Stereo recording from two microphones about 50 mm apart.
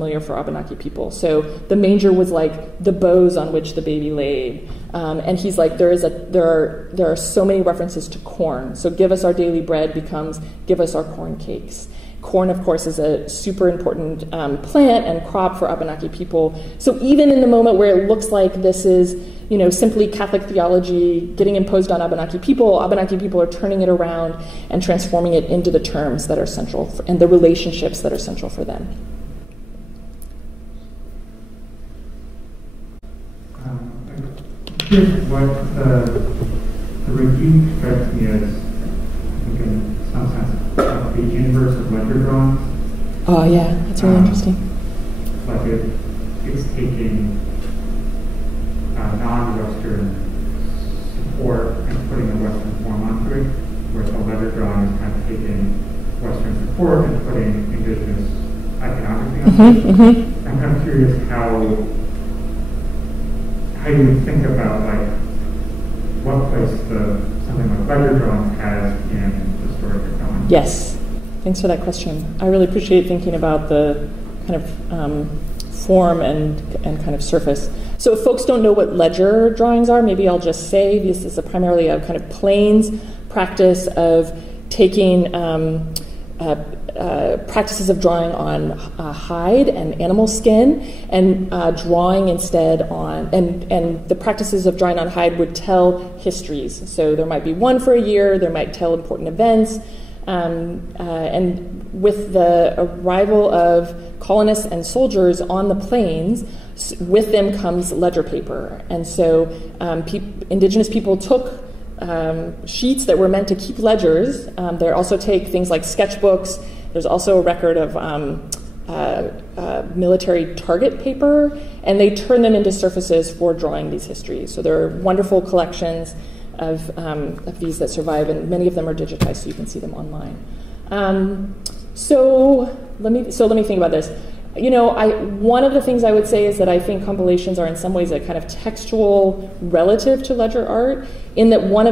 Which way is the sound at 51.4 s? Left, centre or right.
Centre.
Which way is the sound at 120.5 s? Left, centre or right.
Centre.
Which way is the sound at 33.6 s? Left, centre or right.
Left.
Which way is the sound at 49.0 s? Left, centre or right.
Centre.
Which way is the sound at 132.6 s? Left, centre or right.
Centre.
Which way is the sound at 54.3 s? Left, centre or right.
Centre.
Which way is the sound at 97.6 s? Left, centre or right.
Centre.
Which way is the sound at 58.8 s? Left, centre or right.
Centre.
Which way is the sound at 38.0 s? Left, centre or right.
Centre.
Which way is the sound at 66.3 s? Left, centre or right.
Centre.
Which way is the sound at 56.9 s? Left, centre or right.
Centre.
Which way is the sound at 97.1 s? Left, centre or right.
Centre.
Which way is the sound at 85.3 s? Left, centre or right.
Centre.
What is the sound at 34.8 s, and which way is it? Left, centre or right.
Speech, centre.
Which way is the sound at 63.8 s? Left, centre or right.
Centre.